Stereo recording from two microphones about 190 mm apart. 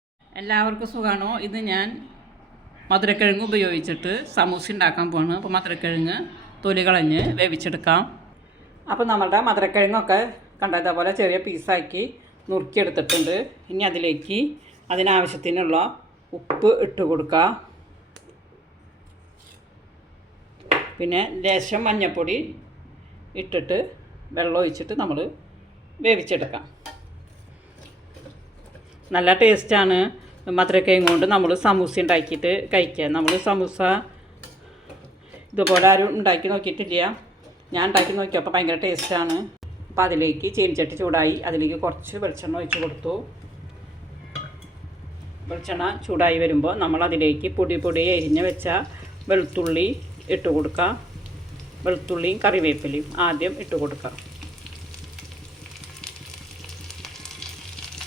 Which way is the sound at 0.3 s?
60° right (ahead or behind).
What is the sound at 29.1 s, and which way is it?
Speech, 5° right (ahead or behind).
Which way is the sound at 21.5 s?
40° right (ahead or behind).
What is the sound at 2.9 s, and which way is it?
Speech, 55° right (ahead or behind).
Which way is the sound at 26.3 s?
30° right (ahead or behind).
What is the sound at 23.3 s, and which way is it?
Speech, 25° right (ahead or behind).